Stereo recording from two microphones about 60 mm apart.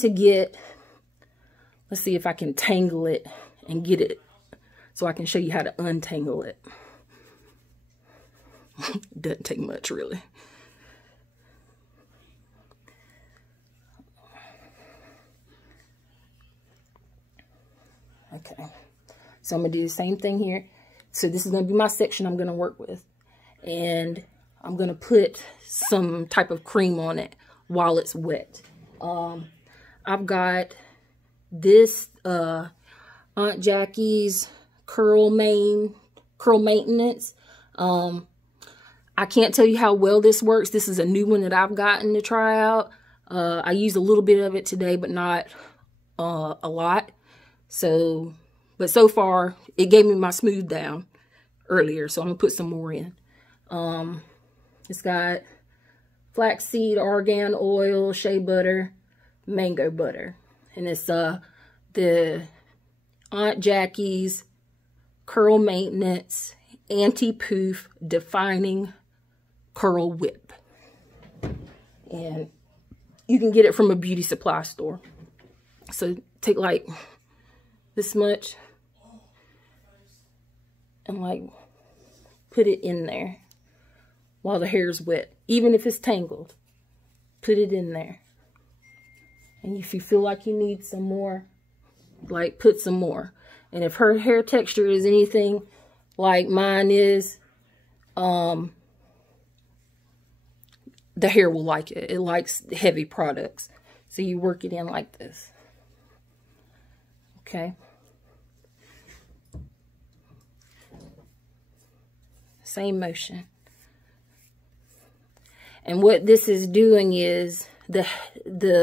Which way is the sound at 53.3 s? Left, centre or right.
Left.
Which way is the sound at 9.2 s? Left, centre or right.
Centre.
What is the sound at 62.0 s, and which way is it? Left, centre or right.
Speech, centre.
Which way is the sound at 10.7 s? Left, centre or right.
Left.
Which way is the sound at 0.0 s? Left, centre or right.
Left.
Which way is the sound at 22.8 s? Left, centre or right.
Left.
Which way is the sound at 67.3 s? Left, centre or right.
Centre.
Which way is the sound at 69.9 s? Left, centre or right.
Centre.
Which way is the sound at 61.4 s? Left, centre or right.
Centre.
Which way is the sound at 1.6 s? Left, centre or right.
Left.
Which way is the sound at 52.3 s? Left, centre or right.
Centre.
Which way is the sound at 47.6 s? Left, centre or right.
Centre.